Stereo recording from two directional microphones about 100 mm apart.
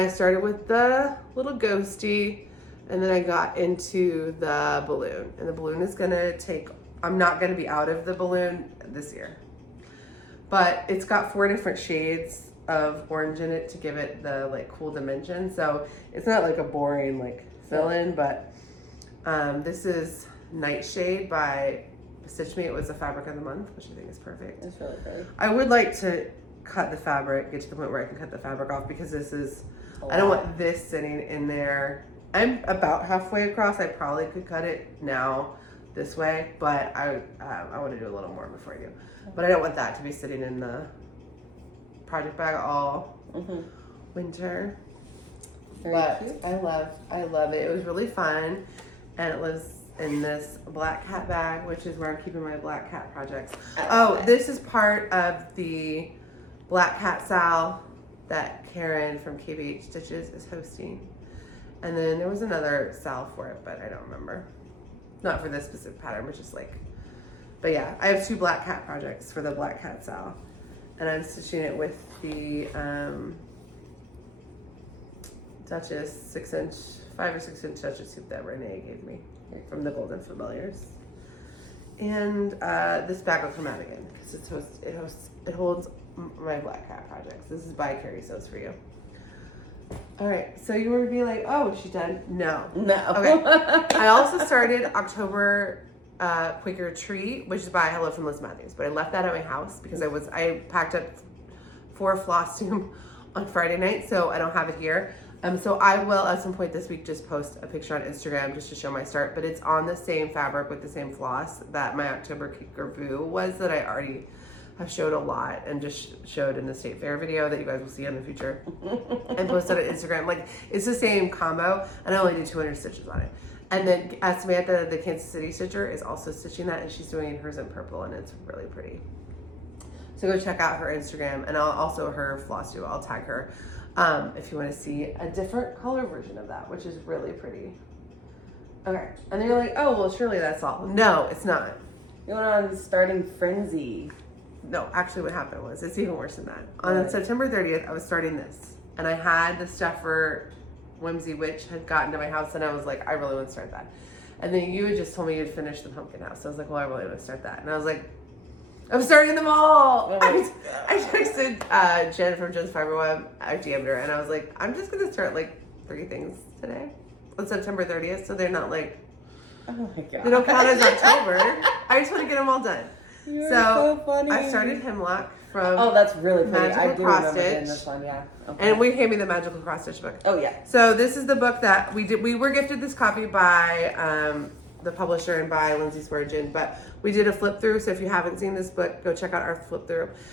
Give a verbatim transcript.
I started with the little ghosty, and then I got into the balloon. And the balloon is gonna take, I'm not gonna be out of the balloon this year. But it's got four different shades of orange in it to give it the like cool dimension. So it's not like a boring like fill in, but um, this is Nightshade by Stitch Me. It was a fabric of the month, which I think is perfect. It's really pretty. I would like to cut the fabric, get to the point where I can cut the fabric off, because this is, I don't want this sitting in there. I'm about halfway across. I probably could cut it now this way, but I uh, I want to do a little more before I do. But I don't want that to be sitting in the project bag all mm-hmm. winter. Very but cute. I love, I love it. It was really fun, and it was in this black cat bag, which is where I'm keeping my black cat projects. Oh, it. This is part of the Black Cat Sal that Karen from K B H Stitches is hosting. And then there was another Sal for it, but I don't remember. Not for this specific pattern, but just like, but yeah, I have two black cat projects for the Black Cat Sal. And I'm stitching it with the um, Duchess six inch, five or six inch Duchess hoop that Renee gave me from the Golden Familiars. And uh, this bag will come out again because it's host, it hosts, it holds my black cat projects. This is by Carrie Sews For You. All right, so you were be like, oh, she's done? No. No. Okay. I also started October uh, Quaker Treat, which is by Hello from Liz Matthews, but I left that at my house because I was, I packed up for Flosstoom on Friday night, so I don't have it here. Um, so I will at some point this week just post a picture on Instagram just to show my start, but it's on the same fabric with the same floss that my October Kickapoo was that I already have showed a lot and just showed in the State Fair video that you guys will see in the future and posted on Instagram. Like, it's the same combo, and I only did two hundred stitches on it. And then uh, Samantha, the Kansas City stitcher, is also stitching that, and she's doing hers in purple, and it's really pretty. So go check out her Instagram, and I'll also her Flosstoom. I'll tag her um, if you want to see a different color version of that, which is really pretty. Okay, and then you're like, oh, well, surely that's all. No, it's not. You went on Starting Frenzy. No, actually what happened was, it's even worse than that. On right. September thirtieth, I was starting this, and I had the stuff for Whimsy Witch had gotten to my house, and I was like, I really want to start that. And then you had just told me you'd finish the pumpkin house. So I was like, well, I really want to start that. And I was like, I'm starting them all. Oh I, I texted uh, Jen from Jen's Fiberweb. I D M'd her, and I was like, I'm just going to start like three things today on September thirtieth, so they're not like, oh my God. They don't count as October. I just want to get them all done. You're so, so funny. I started Hemlock from Oh, that's really pretty. Magical I do Cross remember Stitch. This one, yeah. Okay. And we gave me the Magical Cross Stitch book. Oh yeah. So this is the book that we did. We were gifted this copy by um, the publisher and by Lindsay Sweargin, but we did a flip through. So if you haven't seen this book, go check out our flip through.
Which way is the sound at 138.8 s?
15° left (ahead or behind).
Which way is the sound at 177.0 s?
30° left (ahead or behind).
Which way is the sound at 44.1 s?
30° left (ahead or behind).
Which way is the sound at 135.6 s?
5° left (ahead or behind).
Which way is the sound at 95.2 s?
20° left (ahead or behind).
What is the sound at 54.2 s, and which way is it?
Speech, 25° left (ahead or behind).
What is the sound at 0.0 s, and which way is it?
Speech, 20° left (ahead or behind).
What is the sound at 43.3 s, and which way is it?
Speech, 40° right (ahead or behind).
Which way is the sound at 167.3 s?
20° left (ahead or behind).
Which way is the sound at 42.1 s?
25° left (ahead or behind).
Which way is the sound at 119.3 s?
20° left (ahead or behind).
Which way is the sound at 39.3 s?
25° left (ahead or behind).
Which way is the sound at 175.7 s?
40° right (ahead or behind).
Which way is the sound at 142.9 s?
40° right (ahead or behind).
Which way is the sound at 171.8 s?
30° left (ahead or behind).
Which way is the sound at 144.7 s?
25° left (ahead or behind).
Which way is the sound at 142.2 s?
40° right (ahead or behind).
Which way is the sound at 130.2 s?
15° left (ahead or behind).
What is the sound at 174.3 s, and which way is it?
Speech, 25° left (ahead or behind).